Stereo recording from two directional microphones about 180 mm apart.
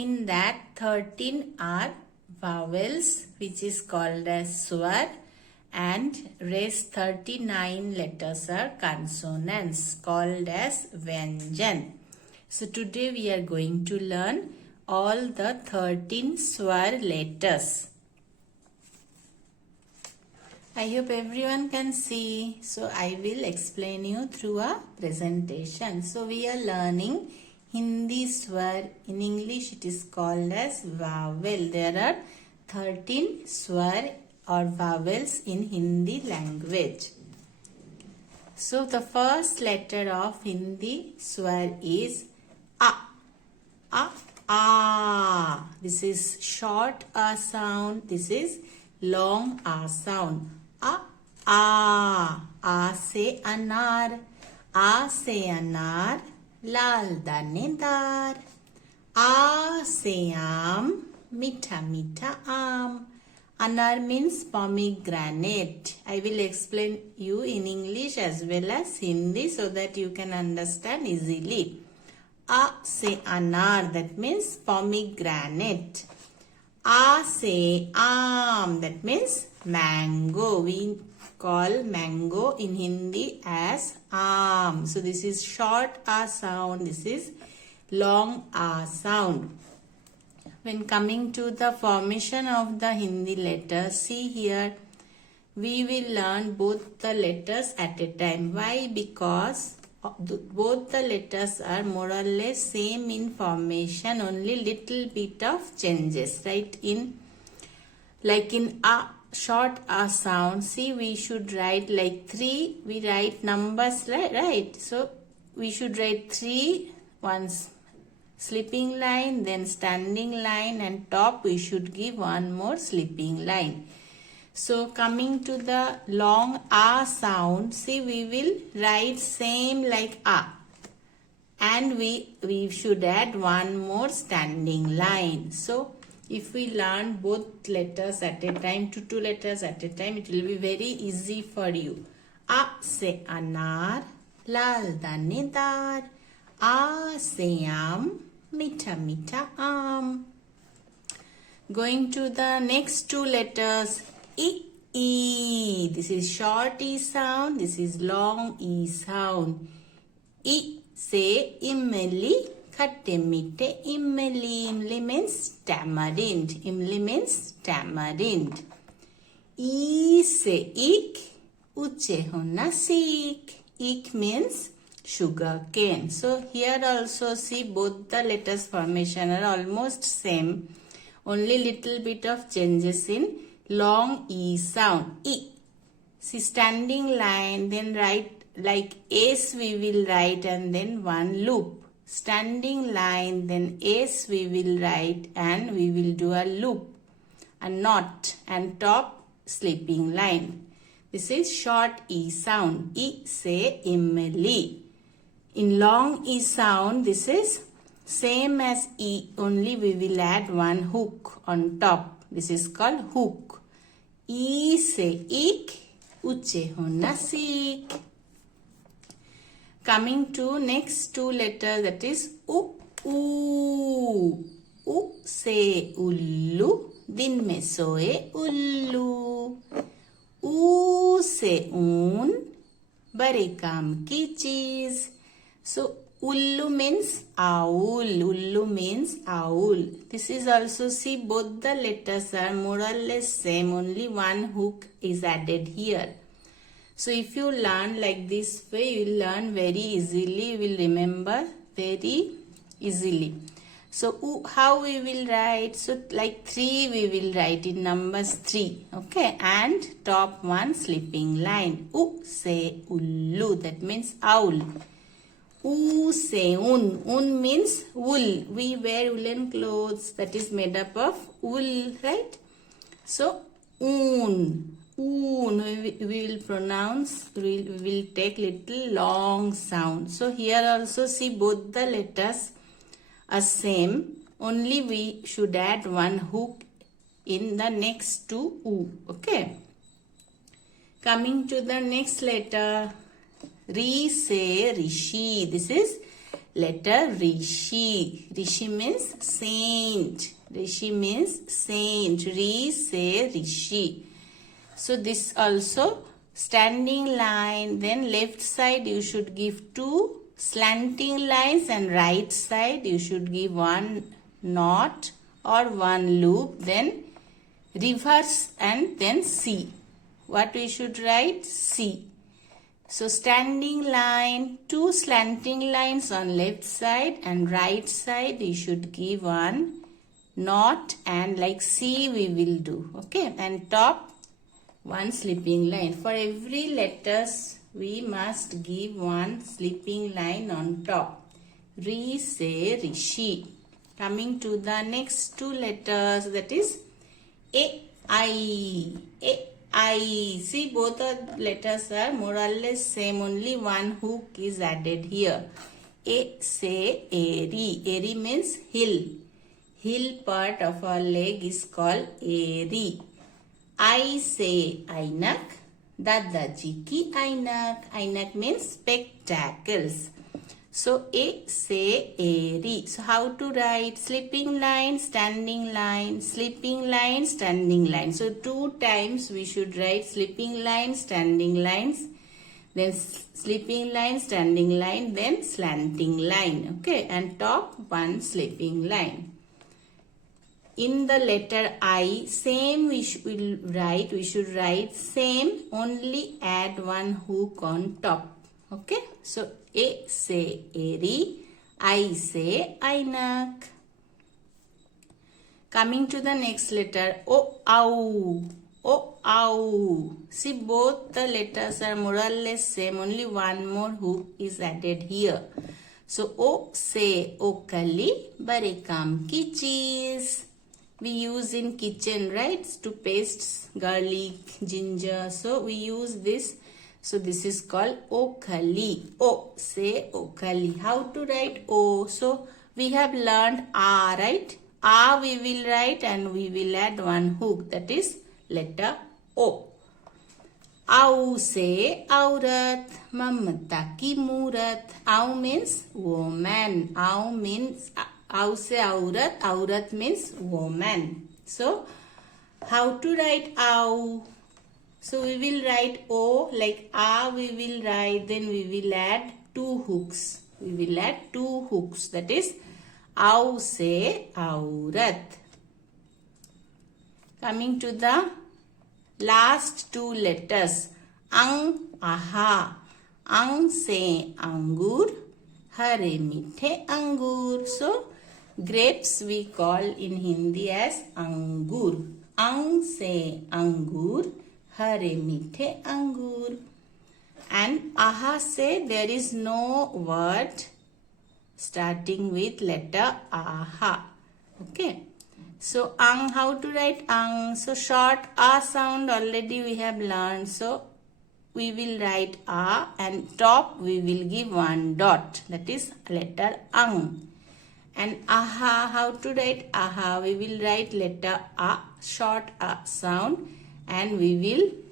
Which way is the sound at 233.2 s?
15° left (ahead or behind).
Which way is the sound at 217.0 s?
20° left (ahead or behind).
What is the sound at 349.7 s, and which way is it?
A woman's voice, 15° left (ahead or behind).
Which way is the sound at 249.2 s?
15° left (ahead or behind).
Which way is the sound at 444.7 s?
15° left (ahead or behind).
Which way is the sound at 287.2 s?
15° left (ahead or behind).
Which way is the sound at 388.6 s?
15° left (ahead or behind).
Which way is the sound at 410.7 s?
15° left (ahead or behind).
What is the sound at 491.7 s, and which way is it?
A woman's voice, 15° left (ahead or behind).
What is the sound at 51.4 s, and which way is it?
A woman's voice, 15° left (ahead or behind).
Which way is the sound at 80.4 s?
15° left (ahead or behind).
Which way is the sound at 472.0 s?
15° left (ahead or behind).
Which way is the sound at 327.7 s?
15° left (ahead or behind).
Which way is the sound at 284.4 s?
15° left (ahead or behind).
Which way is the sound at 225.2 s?
15° left (ahead or behind).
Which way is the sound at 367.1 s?
15° left (ahead or behind).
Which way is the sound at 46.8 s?
15° left (ahead or behind).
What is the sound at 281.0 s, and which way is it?
Speech, 15° left (ahead or behind).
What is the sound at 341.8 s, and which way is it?
A woman's voice, 15° left (ahead or behind).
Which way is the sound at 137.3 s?
15° left (ahead or behind).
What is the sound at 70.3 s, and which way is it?
A woman's voice, 15° left (ahead or behind).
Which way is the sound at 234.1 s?
15° left (ahead or behind).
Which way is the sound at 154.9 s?
15° left (ahead or behind).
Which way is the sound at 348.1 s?
15° left (ahead or behind).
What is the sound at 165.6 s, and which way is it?
A woman's voice, 15° left (ahead or behind).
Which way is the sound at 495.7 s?
15° left (ahead or behind).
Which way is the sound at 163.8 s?
15° left (ahead or behind).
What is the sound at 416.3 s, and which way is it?
Speech, 15° left (ahead or behind).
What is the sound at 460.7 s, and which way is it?
Speech, 15° left (ahead or behind).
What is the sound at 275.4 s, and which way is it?
Speech, 15° left (ahead or behind).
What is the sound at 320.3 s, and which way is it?
A woman's voice, 20° left (ahead or behind).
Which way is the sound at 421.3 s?
15° left (ahead or behind).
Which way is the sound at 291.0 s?
15° left (ahead or behind).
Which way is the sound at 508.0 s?
15° left (ahead or behind).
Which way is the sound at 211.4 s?
15° left (ahead or behind).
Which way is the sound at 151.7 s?
15° left (ahead or behind).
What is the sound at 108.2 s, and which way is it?
A woman's voice, 15° left (ahead or behind).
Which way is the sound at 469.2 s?
15° left (ahead or behind).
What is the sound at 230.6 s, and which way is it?
A woman's voice, 15° left (ahead or behind).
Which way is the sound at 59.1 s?
15° left (ahead or behind).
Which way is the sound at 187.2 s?
15° left (ahead or behind).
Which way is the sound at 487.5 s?
15° left (ahead or behind).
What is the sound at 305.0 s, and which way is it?
A woman's voice, 15° left (ahead or behind).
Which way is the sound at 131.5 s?
15° left (ahead or behind).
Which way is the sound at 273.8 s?
20° left (ahead or behind).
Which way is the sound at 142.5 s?
15° left (ahead or behind).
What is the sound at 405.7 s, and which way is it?
A woman's voice, 15° left (ahead or behind).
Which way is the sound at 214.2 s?
15° left (ahead or behind).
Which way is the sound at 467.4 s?
15° left (ahead or behind).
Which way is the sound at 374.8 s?
15° left (ahead or behind).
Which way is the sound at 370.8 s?
15° left (ahead or behind).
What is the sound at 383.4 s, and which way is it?
A woman's voice, 15° left (ahead or behind).